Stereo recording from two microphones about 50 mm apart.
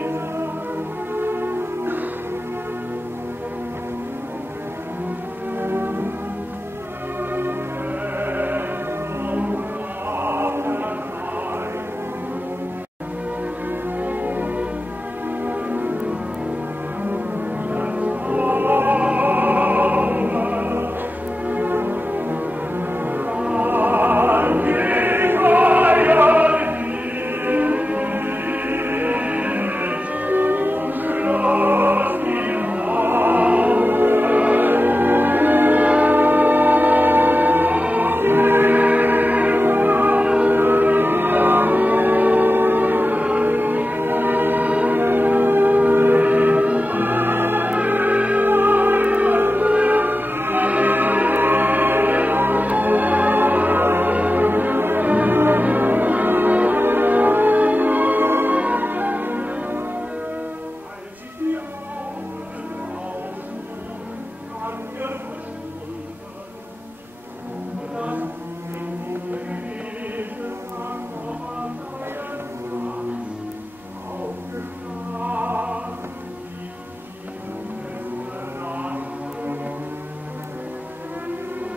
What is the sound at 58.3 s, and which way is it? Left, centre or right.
Music, right.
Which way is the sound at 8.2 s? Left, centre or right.
Right.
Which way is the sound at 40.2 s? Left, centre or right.
Right.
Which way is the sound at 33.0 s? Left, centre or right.
Right.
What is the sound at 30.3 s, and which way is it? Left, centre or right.
Music, right.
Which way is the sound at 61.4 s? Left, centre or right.
Right.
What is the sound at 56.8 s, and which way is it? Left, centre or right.
Music, right.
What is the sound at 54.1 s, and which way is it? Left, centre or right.
Music, right.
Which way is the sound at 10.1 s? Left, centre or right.
Right.